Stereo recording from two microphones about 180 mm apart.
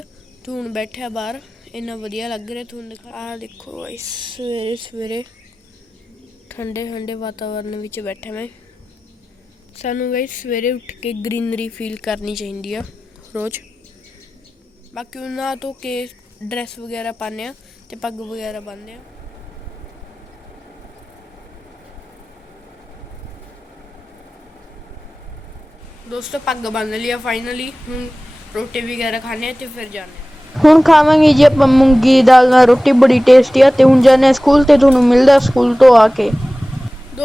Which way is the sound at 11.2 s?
15° left (ahead or behind).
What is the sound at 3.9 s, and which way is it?
Speech, 20° right (ahead or behind).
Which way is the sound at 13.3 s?
10° right (ahead or behind).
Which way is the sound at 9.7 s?
45° left (ahead or behind).